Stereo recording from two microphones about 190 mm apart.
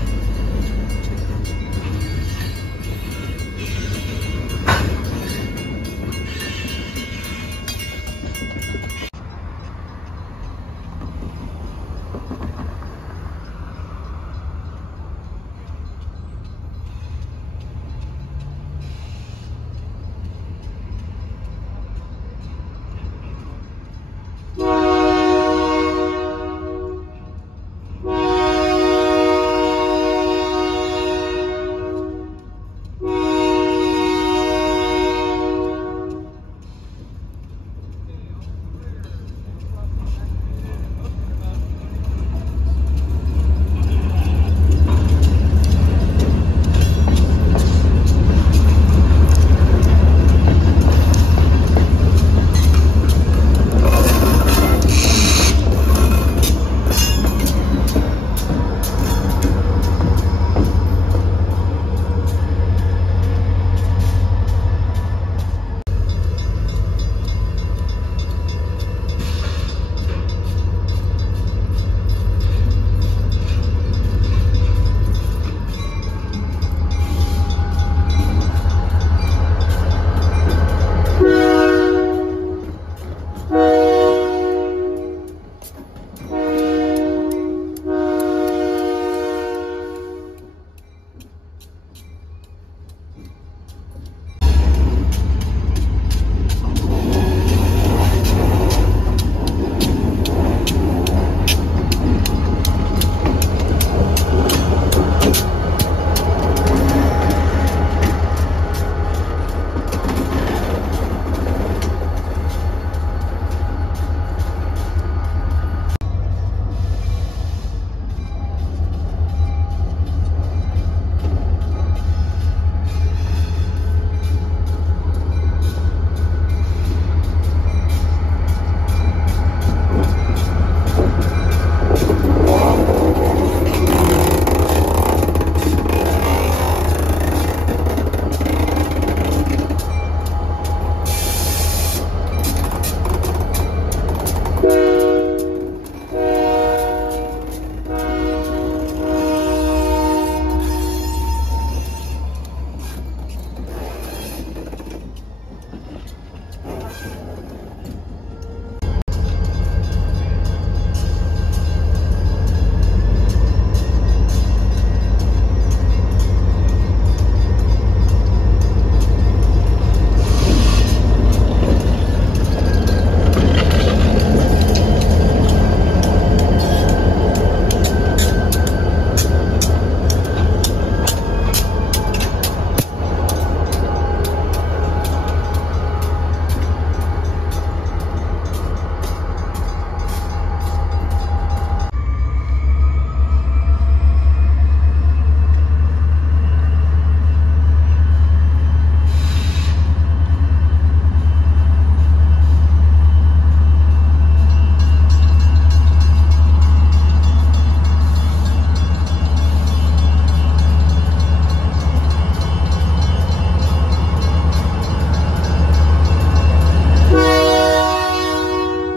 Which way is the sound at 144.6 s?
50° right (ahead or behind).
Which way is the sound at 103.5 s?
50° right (ahead or behind).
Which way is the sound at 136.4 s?
Centre (ahead or behind).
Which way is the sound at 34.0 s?
5° right (ahead or behind).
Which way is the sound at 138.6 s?
35° right (ahead or behind).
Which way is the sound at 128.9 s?
Centre (ahead or behind).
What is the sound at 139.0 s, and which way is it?
Vehicle, 50° right (ahead or behind).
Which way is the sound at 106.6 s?
Centre (ahead or behind).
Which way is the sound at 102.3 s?
15° right (ahead or behind).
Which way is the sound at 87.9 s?
25° right (ahead or behind).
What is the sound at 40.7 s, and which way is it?
Vehicle, centre (ahead or behind).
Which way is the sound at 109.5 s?
Centre (ahead or behind).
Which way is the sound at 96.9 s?
Centre (ahead or behind).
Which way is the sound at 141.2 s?
Centre (ahead or behind).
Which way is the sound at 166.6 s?
10° right (ahead or behind).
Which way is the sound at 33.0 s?
Centre (ahead or behind).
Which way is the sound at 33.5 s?
Centre (ahead or behind).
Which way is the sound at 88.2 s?
10° right (ahead or behind).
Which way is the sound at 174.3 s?
45° right (ahead or behind).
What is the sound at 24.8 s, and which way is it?
Train, centre (ahead or behind).